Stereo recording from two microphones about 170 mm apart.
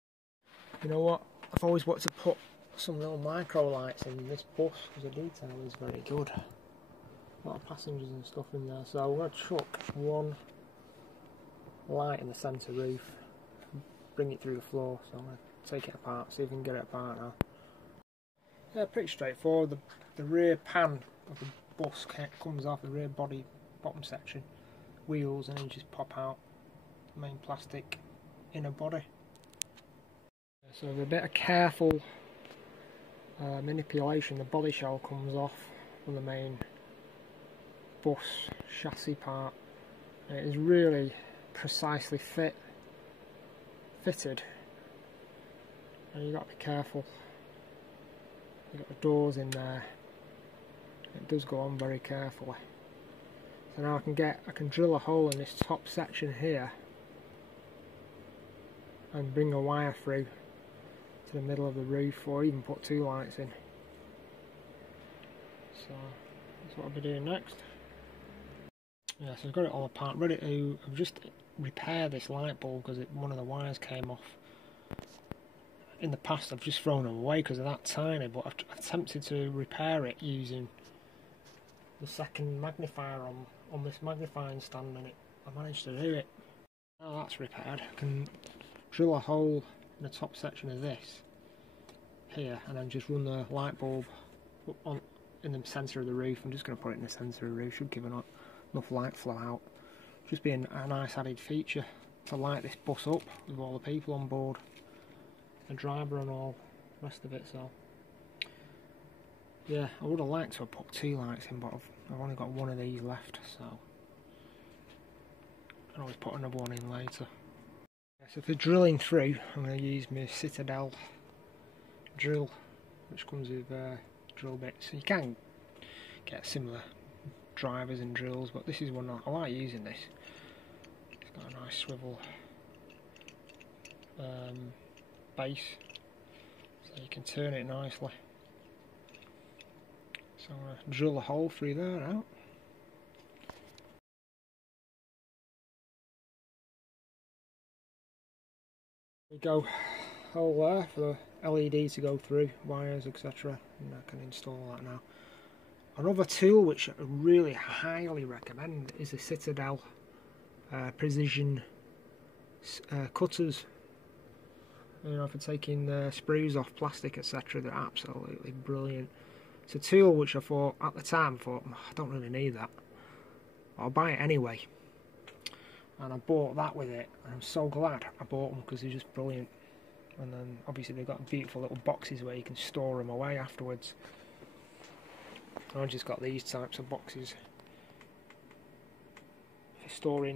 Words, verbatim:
You know what? I've always wanted to put some little micro lights in this bus because the detail is very good. A lot of passengers and stuff in there, so we're going to chuck one light in the centre roof, bring it through the floor. So I'm going to take it apart, see if we can get it apart now. Yeah, pretty straightforward. The, the rear pan of the bus comes off, the rear body bottom section, wheels, and then you just pop out the main plastic inner body. So with a bit of careful uh, manipulation, the body shell comes off from the main bus chassis part, and it is really precisely fit fitted, and you've got to be careful. You've got the doors in there, it does go on very carefully. So now I can get I can drill a hole in this top section here and bring a wire through to the middle of the roof, or even put two lights in. So that's what I'll be doing next. Yeah, so I've got it all apart, ready to I've just repair this light bulb because one of the wires came off. In the past I've just thrown them away because they're that tiny, but I've attempted to repair it using the second magnifier on, on this magnifying stand, and it, I managed to do it. Now that's repaired, I can drill a hole in the top section of this here and then just run the light bulb up on in the centre of the roof. I'm just going to put it in the centre of the roof, should give enough light flow out. Just being a nice added feature to light this bus up with all the people on board, the driver and all the rest of it. So yeah, I would have liked to have put two lights in, but I've, I've only got one of these left, so I can always put another one in later. Yeah, so for drilling through, I'm going to use my Citadel drill, which comes with uh, drill bits. So you can get similar drivers and drills, but this is one I, I like using this. It's got a nice swivel um, base, so you can turn it nicely. So I'm going to drill a hole through there now. There we go, hole there for the L E D to go through, wires, et cetera, and I can install that now. Another tool which I really highly recommend is the Citadel uh, Precision uh, cutters. You know, for taking the sprues off plastic, et cetera, they're absolutely brilliant. It's a tool which I thought at the time, I thought I don't really need that. I'll buy it anyway, and I bought that with it, and I'm so glad I bought them because they're just brilliant. And then obviously they've got beautiful little boxes where you can store them away afterwards. I've just got these types of boxes for storing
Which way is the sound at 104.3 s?
15° left (ahead or behind).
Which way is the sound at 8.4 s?
10° left (ahead or behind).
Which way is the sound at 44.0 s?
15° left (ahead or behind).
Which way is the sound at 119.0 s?
10° left (ahead or behind).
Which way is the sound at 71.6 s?
5° left (ahead or behind).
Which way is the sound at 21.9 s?
Centre (ahead or behind).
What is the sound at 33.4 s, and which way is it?
Speech, 20° left (ahead or behind).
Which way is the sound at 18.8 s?
5° right (ahead or behind).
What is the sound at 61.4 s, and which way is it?
Speech, 15° left (ahead or behind).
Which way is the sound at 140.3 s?
Centre (ahead or behind).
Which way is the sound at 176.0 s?
Centre (ahead or behind).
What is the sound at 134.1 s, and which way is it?
Speech, 5° right (ahead or behind).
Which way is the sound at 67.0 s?
5° left (ahead or behind).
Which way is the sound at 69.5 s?
5° left (ahead or behind).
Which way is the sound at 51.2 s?
15° left (ahead or behind).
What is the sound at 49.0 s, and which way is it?
Speech, 15° left (ahead or behind).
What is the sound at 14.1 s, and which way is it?
Speech, 15° left (ahead or behind).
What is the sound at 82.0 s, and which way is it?
Speech, 15° left (ahead or behind).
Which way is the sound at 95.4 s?
Centre (ahead or behind).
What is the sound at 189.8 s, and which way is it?
Speech, 5° left (ahead or behind).